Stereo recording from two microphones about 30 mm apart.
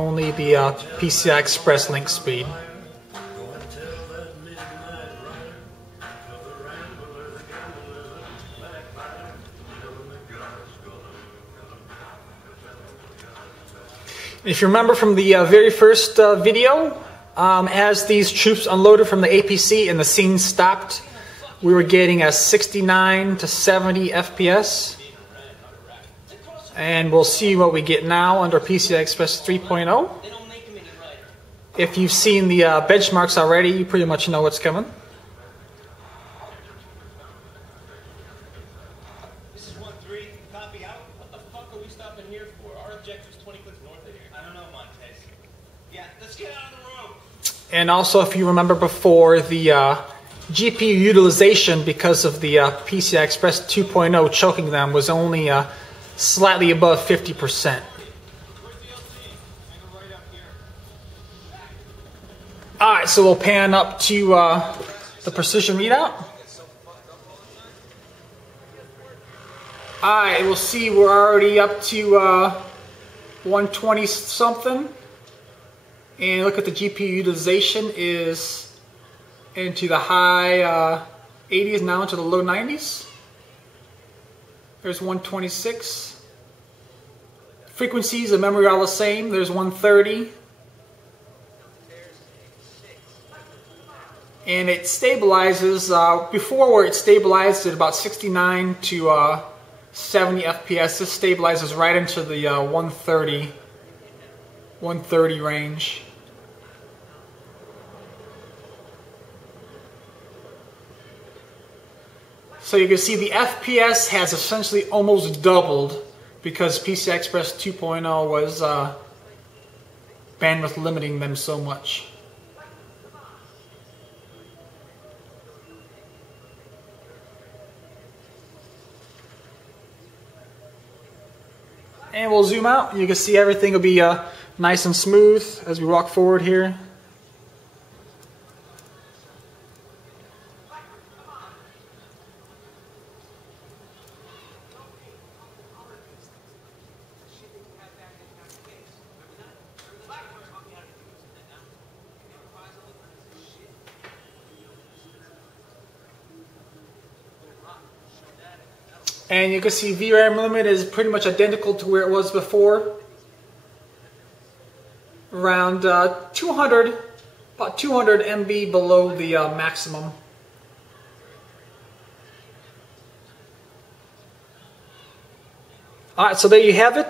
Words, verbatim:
Only the uh, P C I Express link speed. If you remember from the uh, very first uh, video, um, as these troops unloaded from the A P C and the scene stopped, we were getting a sixty-nine to seventy F P S. And we'll see what we get now under P C I Express three point oh. If you've seen the uh, benchmarks already, you pretty much know what's coming. This is one three, copy out. What the fuck are we stopping here for? Our objective's twenty clicks north of here. I don't know, Montez. Yeah, let's get out of the road. And also, if you remember before, the uh, G P U utilization because of the uh, P C I Express two point oh choking them was only uh, slightly above fifty percent. Alright, so we'll pan up to uh, the precision readout. Alright, we'll see we're already up to uh, one twenty something. And look at the G P U utilization is into the high uh, eighties, now into the low nineties. There's one twenty-six. Frequencies of memory are all the same. There's one thirty. And it stabilizes, uh, before where it stabilized at about sixty-nine to uh, seventy F P S, this stabilizes right into the uh, one thirty range. So you can see the F P S has essentially almost doubled because P C I Express two point oh was uh, bandwidth limiting them so much. And we'll zoom out. You can see everything will be uh, nice and smooth as we walk forward here. And you can see V RAM limit is pretty much identical to where it was before. Around uh, two hundred, about two hundred M B below the uh, maximum. Alright, so there you have it.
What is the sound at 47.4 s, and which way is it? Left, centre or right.
Speech, centre.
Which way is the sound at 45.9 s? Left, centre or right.
Centre.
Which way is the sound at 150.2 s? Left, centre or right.
Centre.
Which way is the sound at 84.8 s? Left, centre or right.
Centre.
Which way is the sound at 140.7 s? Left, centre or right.
Right.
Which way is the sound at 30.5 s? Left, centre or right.
Centre.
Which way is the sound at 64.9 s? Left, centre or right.
Left.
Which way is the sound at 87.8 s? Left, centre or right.
Centre.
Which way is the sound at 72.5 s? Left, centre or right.
Centre.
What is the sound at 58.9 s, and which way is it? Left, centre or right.
Music, centre.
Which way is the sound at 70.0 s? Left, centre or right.
Centre.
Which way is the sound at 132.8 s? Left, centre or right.
Centre.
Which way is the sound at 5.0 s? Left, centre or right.
Centre.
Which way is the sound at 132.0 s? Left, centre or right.
Centre.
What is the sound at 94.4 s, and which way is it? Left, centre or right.
Speech, centre.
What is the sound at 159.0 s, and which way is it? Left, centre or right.
Speech, centre.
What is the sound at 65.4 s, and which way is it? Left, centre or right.
Speech, centre.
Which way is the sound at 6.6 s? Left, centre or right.
Centre.